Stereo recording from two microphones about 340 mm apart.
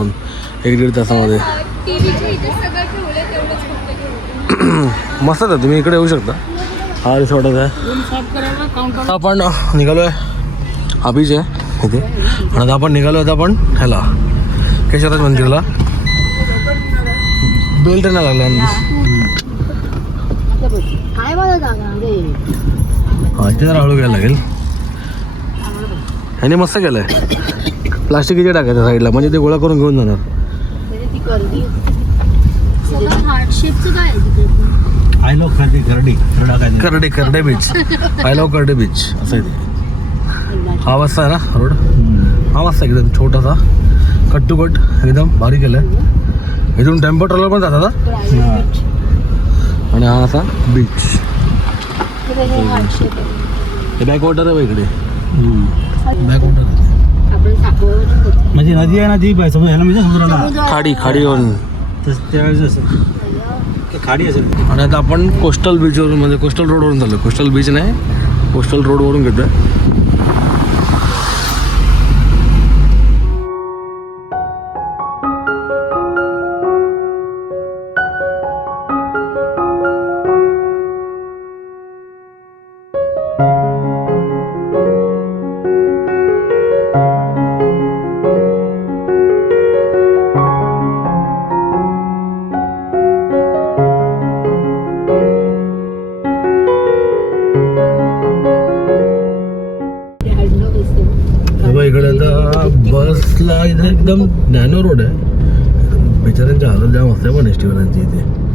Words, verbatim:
एक दीड तासामध्ये. मस्त आहे, तुम्ही इकडे येऊ शकता. हा रिसॉर्टच आहे. आपण निघालो आहे अभिज आहे इथे आणि आता आपण निघालो आहे आपण ह्याला केशवराज मंदिरला. बेल्ट नाही लागला. हा इथे जरा हळू घ्यायला लागेल. ह्याने मस्त केलं आहे. प्लास्टिक इथे टाकायचं साईडला म्हणजे ते गोळा करून घेऊन जाणार. आय लव्ह करडे करडे करडे करडे बीच. आय लव्ह करडे बीच असं आहे ते. हा वाजता आहे ना रोड. हा वाजता एकदम छोटासा कट टू कट एकदम भारी केलं आहे. इथून टेम्पो ट्रॉलर पण जातात आणि हा असा बीच. हे बॅक वॉटर आहे इकडे. बॅक वॉटर म्हणजे नदी आहे ना ती समजा म्हणजे समुद्राला खाडी खाडी होऊन त्यावेळेस असं खाडी असेल. आणि आता आपण कोस्टल बीचवरून म्हणजे कोस्टल रोडवरून चाललो. कोस्टल बीच नाही कोस्टल रोडवरून घेतोय. इकडे आता बसला इथे एकदम नॅनो रोड आहे. बिचाऱ्यांच्या हालत जाम असते पण एस टीवाल्यांची इथे.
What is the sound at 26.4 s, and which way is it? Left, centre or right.
Speech, centre.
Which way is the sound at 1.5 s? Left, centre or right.
Left.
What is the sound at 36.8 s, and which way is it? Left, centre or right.
Speech, centre.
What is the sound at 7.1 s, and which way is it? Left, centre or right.
Speech, centre.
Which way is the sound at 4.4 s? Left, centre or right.
Centre.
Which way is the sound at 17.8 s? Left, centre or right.
Centre.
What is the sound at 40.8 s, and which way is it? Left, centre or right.
Speech, centre.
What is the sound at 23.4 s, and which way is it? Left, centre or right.
Speech, centre.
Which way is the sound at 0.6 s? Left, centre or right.
Centre.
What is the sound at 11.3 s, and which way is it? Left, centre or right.
A man's voice, centre.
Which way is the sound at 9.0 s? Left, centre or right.
Centre.